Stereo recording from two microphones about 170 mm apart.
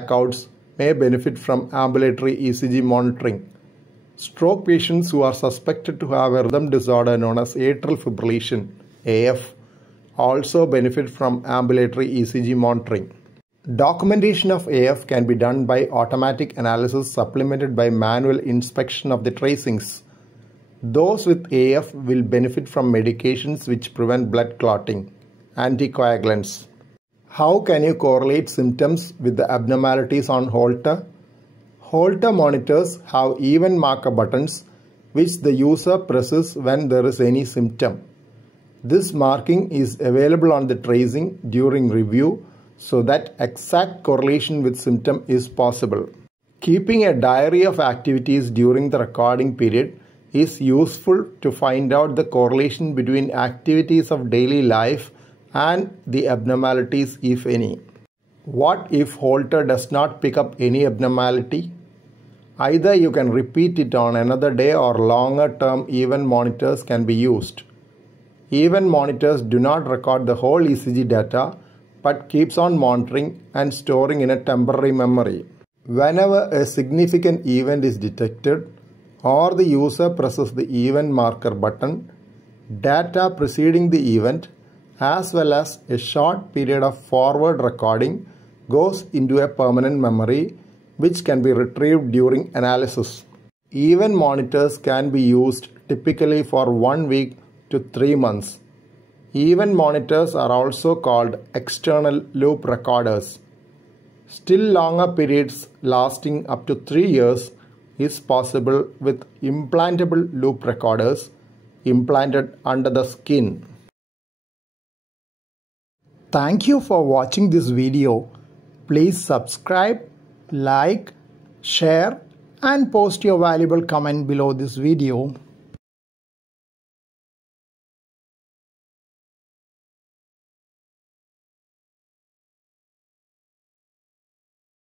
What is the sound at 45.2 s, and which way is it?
Speech, 15° left (ahead or behind).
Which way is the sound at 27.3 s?
15° left (ahead or behind).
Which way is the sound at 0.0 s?
10° left (ahead or behind).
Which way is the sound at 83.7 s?
40° left (ahead or behind).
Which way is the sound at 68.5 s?
10° left (ahead or behind).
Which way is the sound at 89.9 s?
20° left (ahead or behind).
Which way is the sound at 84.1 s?
15° left (ahead or behind).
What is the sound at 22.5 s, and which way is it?
Speech, 10° left (ahead or behind).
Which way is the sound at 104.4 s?
10° left (ahead or behind).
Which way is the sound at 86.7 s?
15° left (ahead or behind).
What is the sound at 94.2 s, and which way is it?
Speech, 15° left (ahead or behind).